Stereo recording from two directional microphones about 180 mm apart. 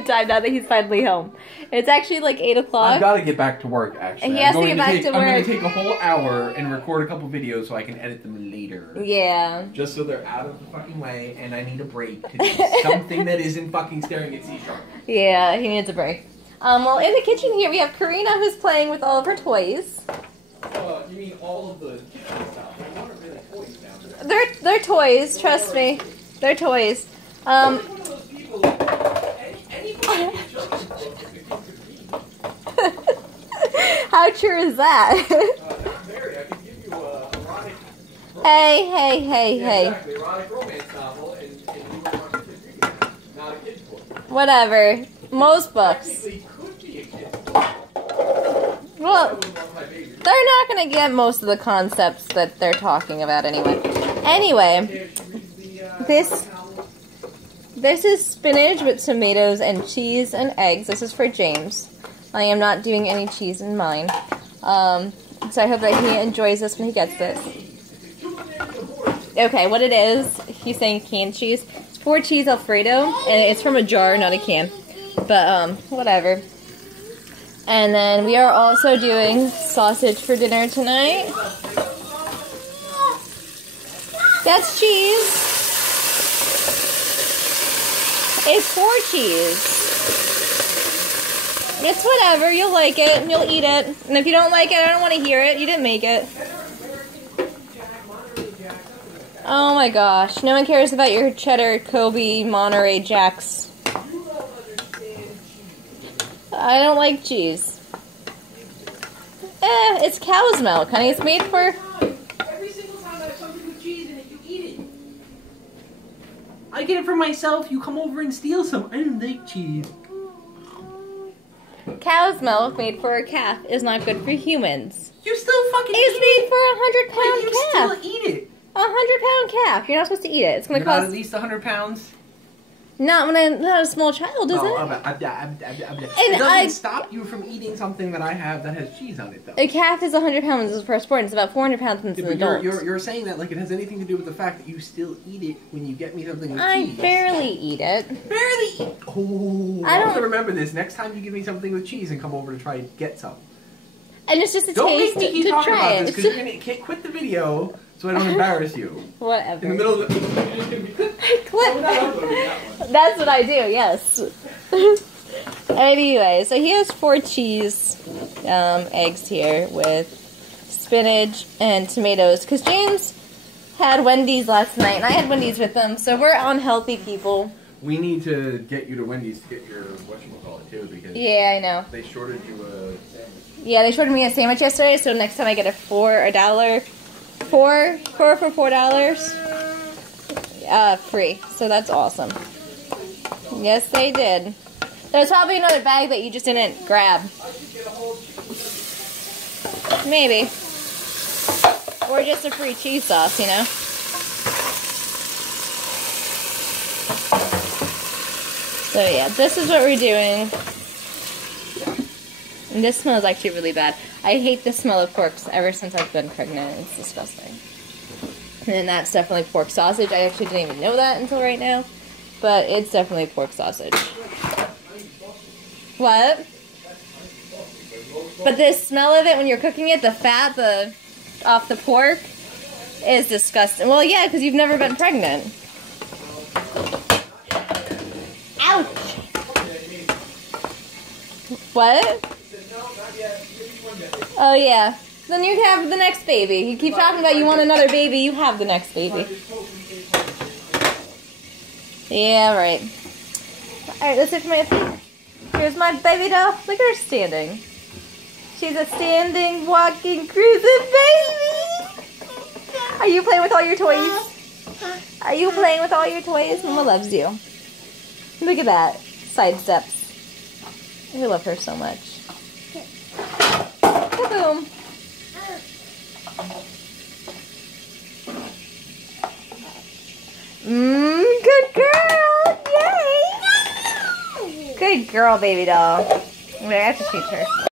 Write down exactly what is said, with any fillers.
time now that he's finally home. It's actually like eight o'clock. I've got to get back to work, actually. He has to get back take, to work. I'm going to take a whole hour and record a couple videos so I can edit them later. Yeah. Just so they're out of the fucking way, and I need a break to do something that isn't fucking staring at C-Sharp. Yeah, he needs a break. Um, well, in the kitchen here, we have Karina, who's playing with all of her toys. Uh, you mean all of the kitchen stuff? They aren't really toys down there. They're, they're toys, trust me. They're toys. Um... One of those people, any, anybody How true is that? uh, not very. I can give you a erotic romance. Hey, hey, hey, yeah, hey. Exactly. Erotic romance novel, and, and you were watching a kid's reading. Not a kid's book. Whatever. Most books. Technically could be a kid's book. Well, they're not going to get most of the concepts that they're talking about anyway. Anyway, this... This is spinach with tomatoes and cheese and eggs. This is for James. I am not doing any cheese in mine. Um, so I hope that he enjoys this when he gets this. Okay, what it is, he's saying canned cheese. It's four cheese Alfredo, and it's from a jar, not a can. But, um, whatever. And then we are also doing sausage for dinner tonight. That's cheese. It's four cheese. It's whatever. You'll like it. You'll eat it. And if you don't like it, I don't want to hear it. You didn't make it. Oh my gosh. No one cares about your cheddar, Kobe, Monterey Jacks. I don't like cheese. Eh, it's cow's milk, honey. It's made for... Every single time I have something with cheese in it, you eat it. I get it for myself, you come over and steal some. I don't like cheese. Cow's milk made for a calf is not good for humans. You still fucking it's eat it? It's made for a hundred pound calf. You still eat it. A hundred pound calf. You're not supposed to eat it. It's gonna You're cost... not at least a hundred pounds? Not when I'm not a small child, is oh, it? I'm, I'm, I'm, I'm, I'm, it doesn't I, stop you from eating something that I have that has cheese on it, though. A calf is a hundred pounds as a firstborn. It's about four hundred pounds when it's yeah, an adult. You're, you're, you're saying that like it has anything to do with the fact that you still eat it when you get me something with I cheese. I barely eat it. Barely eat? Oh, I don't have to remember this. Next time you give me something with cheese and come over to try and get some. And it's just a don't taste make me keep to, to talking try about it. this because you're going to quit the video so I don't embarrass you. Whatever. In the middle of the... You're just going to be... Clip. Oh, that That's what I do, yes. Anyway, so he has four cheese um, eggs here with spinach and tomatoes. Because James had Wendy's last night, and I had Wendy's with him, so we're unhealthy people. We need to get you to Wendy's to get your whatchamacallit too, because... Yeah, I know. They shorted you a sandwich. Yeah, they shorted me a sandwich yesterday, so next time I get a four, a dollar... Four, four for four dollars, uh, free. So that's awesome. Yes, they did. There's probably another bag that you just didn't grab. Maybe. Or just a free cheese sauce, you know? So yeah, this is what we're doing. And this smells actually really bad. I hate the smell of pork ever since I've been pregnant. It's disgusting. And that's definitely pork sausage. I actually didn't even know that until right now. But it's definitely pork sausage. What? But the smell of it when you're cooking it, the fat the off the pork, is disgusting. Well, yeah, because you've never been pregnant. Ouch! What? Oh yeah. Then you have the next baby. You keep talking about you want another baby, you have the next baby. Yeah, right. Alright, that's it for my update. Here's my baby doll. Look at her standing. She's a standing, walking, cruising baby! Are you playing with all your toys? Are you playing with all your toys? Mama loves you. Look at that. Side steps. I love her so much. Boom. Mmm, good girl! Yay! Good girl, baby doll. Wait, I have to teach her.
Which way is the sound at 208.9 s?
40° right (ahead or behind).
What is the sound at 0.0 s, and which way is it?
A woman's voice, centre (ahead or behind).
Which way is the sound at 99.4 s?
30° right (ahead or behind).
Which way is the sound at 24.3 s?
5° left (ahead or behind).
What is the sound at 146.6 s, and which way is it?
A woman's voice, 25° left (ahead or behind).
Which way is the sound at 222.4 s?
35° right (ahead or behind).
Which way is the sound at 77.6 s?
25° right (ahead or behind).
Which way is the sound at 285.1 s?
10° right (ahead or behind).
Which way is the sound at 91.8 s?
40° right (ahead or behind).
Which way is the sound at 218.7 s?
50° right (ahead or behind).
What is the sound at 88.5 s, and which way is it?
Speech, 35° right (ahead or behind).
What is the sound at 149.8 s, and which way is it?
A woman's voice, 25° left (ahead or behind).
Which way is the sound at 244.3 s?
40° right (ahead or behind).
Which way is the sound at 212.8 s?
45° right (ahead or behind).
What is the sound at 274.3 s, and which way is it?
Speech, 25° left (ahead or behind).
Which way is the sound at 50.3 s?
25° right (ahead or behind).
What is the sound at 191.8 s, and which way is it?
Sizzle, 40° right (ahead or behind).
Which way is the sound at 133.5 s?
35° left (ahead or behind).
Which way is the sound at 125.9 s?
40° left (ahead or behind).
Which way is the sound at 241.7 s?
40° right (ahead or behind).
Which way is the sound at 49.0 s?
25° right (ahead or behind).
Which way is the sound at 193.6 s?
40° right (ahead or behind).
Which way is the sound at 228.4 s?
45° right (ahead or behind).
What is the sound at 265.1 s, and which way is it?
A woman's voice, 15° right (ahead or behind).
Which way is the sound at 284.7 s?
15° right (ahead or behind).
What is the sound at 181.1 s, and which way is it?
A woman's voice, 25° left (ahead or behind).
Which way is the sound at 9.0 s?
20° left (ahead or behind).